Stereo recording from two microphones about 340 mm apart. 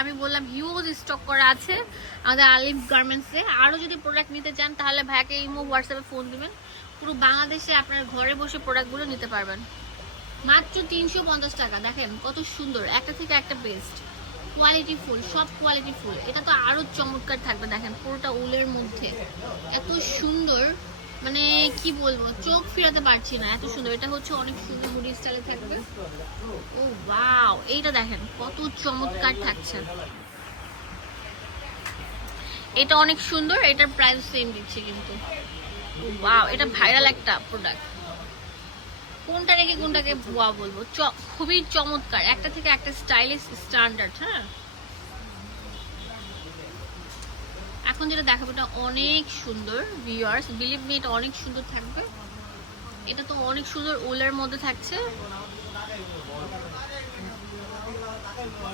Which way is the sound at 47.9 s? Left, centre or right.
Centre.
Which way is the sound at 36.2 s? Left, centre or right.
Centre.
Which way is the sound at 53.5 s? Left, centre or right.
Centre.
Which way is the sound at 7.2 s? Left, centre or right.
Centre.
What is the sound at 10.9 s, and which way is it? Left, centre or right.
Speech, right.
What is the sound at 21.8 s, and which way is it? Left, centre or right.
A woman's voice, centre.